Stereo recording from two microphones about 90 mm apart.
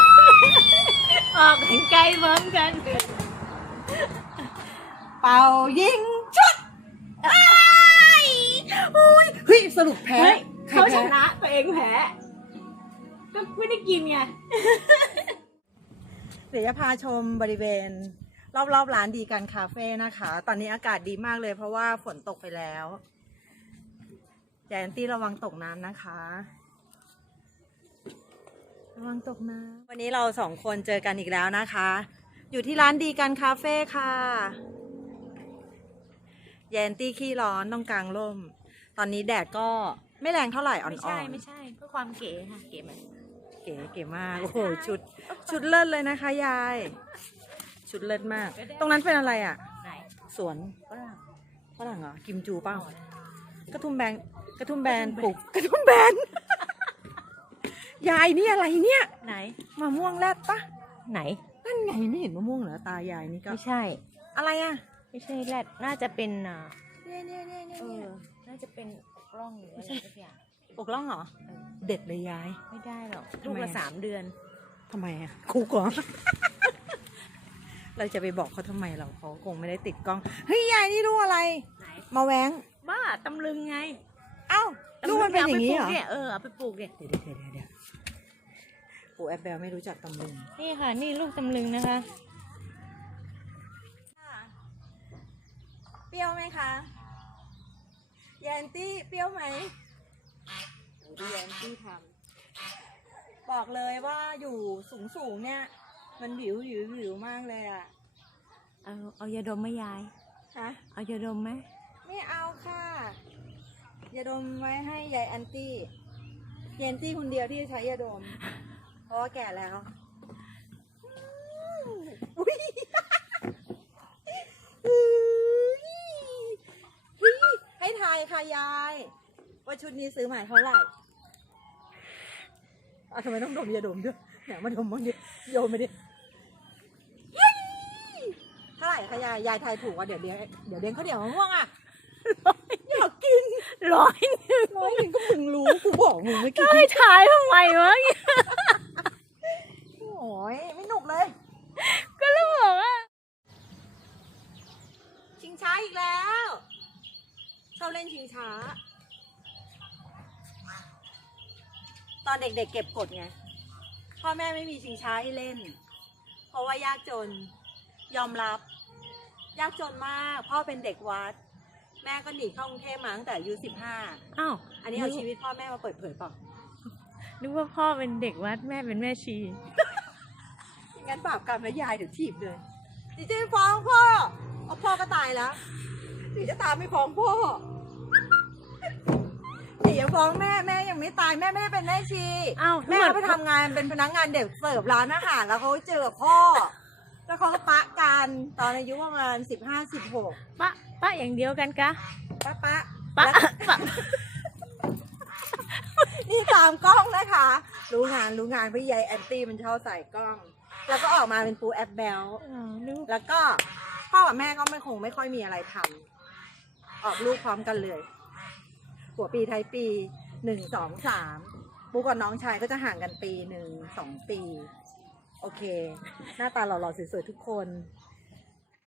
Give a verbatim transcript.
ออกกันไกลพร้อมกันเป่ายิงชุดเอ้ยเฮ้ยสรุปแพ้เขาชนะตัวเองแพ้ก็ไม่ได้กินไงเดี๋ยวจะพาชมบริเวณรอบๆร้านดีกันคาเฟ่นะคะตอนนี้อากาศดีมากเลยเพราะว่าฝนตกไปแล้วอย่าแอนตี้ระวังตกน้ำนะคะระวังตกน้ำวันนี้เราสองคนเจอกันอีกแล้วนะคะอยู่ที่ร้านดีกันคาเฟ่ค่ะอย่าแอนตี้ขี้ร้อนต้องกลางร่มตอนนี้แดดก็ไม่แรงเท่าไหร่อ่อนๆไม่ใช่ไม่ใช่เพื่อความเก๋ค่ะเก๋มากเก๋เก๋มากโอ้โหชุดชุดเลิศเลยนะคะยายชุดเลิศมากตรงนั้นเป็นอะไรอ่ะสวนฝรั่งฝรั่งเหรอกิมจูเปล่ากระทุ่มแบนกระทุ่มแบนปลูกกระทุ่มแบนยายนี่อะไรเนี่ยไหนมะม่วงแรดปะไหนนั่นไงไม่เห็นมะม่วงเหรอตายายนี่ก็ไม่ใช่อะไรอ่ะไม่ใช่แรดน่าจะเป็นอ่ะเนี่ยเนี่ยเนี่ยเนี่ยน่าจะเป็นอกล่องหรืออะไรสักอย่างอกล่องเหรอเด็ดเลยยายไม่ได้หรอกลูกละสามเดือนทำไมอ่ะครูก่อนเราจะไปบอกเขาทำไมเราเขาคงไม่ได้ติดกล้องเฮ้ยยายนี่รู้อะไรมาแหวงบ้าตำลึงไงเอ้าลูกมันเป็นอย่างนี้เหรอเออเอาไปปลูกเนี่ยเดี๋ยวเดี๋ยวเดี๋ยวปู่แอปเปิลไม่รู้จักตำลึงนี่ค่ะนี่ลูกตำลึงนะคะเปรี้ยวไหมคะแยนตี้เปรี้ยวไหมดูแยนตี้ทำบอกเลยว่าอยู่สูงสูงเนี่ยมันหิวหิวหิวมากเลยอ่ะเอาเอายาดมไหมยายฮะเอายาดมไหมไม่เอาค่ะยาดมไว้ให้ยายแอนตี้ยายแอนตี้คนเดียวที่ใช้ยาดมเพราะว่าแก่แล้วให้ทายค่ะยายว่าชุดนี้ซื้อใหม่เท่าไหร่อ่ะทำไมต้องดมยาดมด้วยเนี่ยมาดมบ้างดิโยนไปดิเท่าไหร่คะยายยายทายถูกว่าเดี๋ยวเดี๋ยวเดี๋ยวเดี๋ยวเขาเดี๋ยวมะม่วงอ่ะอยากกินร้อยหนึ่งร้อยหนึ่งก็มึงรู้กูบอกมึงไม่กินให้ทายทำไมวะโอ้ยไม่หนุกเลยก็แล้วบอกว่าชิงช้าอีกแล้วชอบเล่นชิงช้าตอนเด็กๆ เ, เก็บกดไงพ่อแม่ไม่มีชิงช้าให้เล่นเพราะว่ายากจนยอมรับยากจนมากพ่อเป็นเด็กวัดแม่ก็หนีเข้ากรุงเทพมาตั้งแต่อายุสิบห้าอ้าวอันนี้เอาชีวิตพ่อแม่มาเปิดเผยเปล่านึกว่าพ่อเป็นเด็กวัดแม่เป็นแม่ชีงั้นบาปกรรมแล้วยายเดี๋ยวถีบเลยดิจะฟ้องพ่อเอาพ่อก็ตายแล้วดิจะตามไม่ฟ้องพ่อดิจะฟ้องแม่แม่ยังไม่ตายแม่ไม่ได้เป็นแม่ชีอ้าวแม่ไปทำงานเป็นพนักงานเด็กเสิร์ฟร้านอาหารแล้วเขาเจอพ่อแล้วเขาก็ปะกันตอนอายุประมาณสิบห้าสิบหกปะปะอย่างเดียวกันกะปะปะปะนี่ตามกล้องนะคะรู้งานรู้งานพี่ยายแอนตี้มันชอบใส่กล้องแล้วก็ออกมาเป็นปูแอปเบลแล้วก็พ่อกับแม่ก็ไม่คงไม่ค่อยมีอะไรทำออกลูกพร้อมกันเลยหัวปีท้ายปีหนึ่งสองสามปูกับน้องชายก็จะห่างกันปีหนึ่งสองปีโอเคหน้าตาหล่อๆสวยๆทุกคน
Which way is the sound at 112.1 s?
35° right (ahead or behind).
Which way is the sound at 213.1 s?
20° right (ahead or behind).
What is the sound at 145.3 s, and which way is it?
Speech, 90° right.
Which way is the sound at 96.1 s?
35° right (ahead or behind).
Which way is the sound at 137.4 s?
65° right (ahead or behind).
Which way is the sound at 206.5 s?
40° right (ahead or behind).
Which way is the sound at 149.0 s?
45° right (ahead or behind).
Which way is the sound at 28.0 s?
55° left (ahead or behind).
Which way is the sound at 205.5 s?
20° left (ahead or behind).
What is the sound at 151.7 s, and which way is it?
Gasp, 10° right (ahead or behind).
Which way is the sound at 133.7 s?
40° right (ahead or behind).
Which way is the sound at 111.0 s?
20° left (ahead or behind).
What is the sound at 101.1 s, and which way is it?
Speech, 15° left (ahead or behind).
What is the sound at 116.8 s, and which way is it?
A woman's voice, 55° right (ahead or behind).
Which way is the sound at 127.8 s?
60° right (ahead or behind).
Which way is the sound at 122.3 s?
35° right (ahead or behind).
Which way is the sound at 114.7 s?
40° right (ahead or behind).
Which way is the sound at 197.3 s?
25° right (ahead or behind).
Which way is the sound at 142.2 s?
20° right (ahead or behind).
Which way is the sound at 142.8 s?
80° right.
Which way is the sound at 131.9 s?
15° right (ahead or behind).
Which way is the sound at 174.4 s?
10° right (ahead or behind).